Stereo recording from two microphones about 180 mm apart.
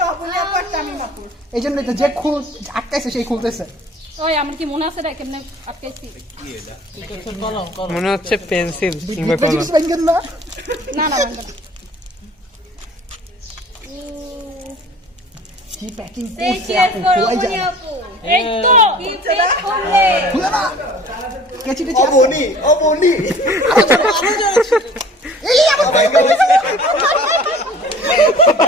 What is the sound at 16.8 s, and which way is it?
A woman's voice, 35° right (ahead or behind).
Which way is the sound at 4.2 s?
35° right (ahead or behind).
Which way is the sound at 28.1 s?
30° left (ahead or behind).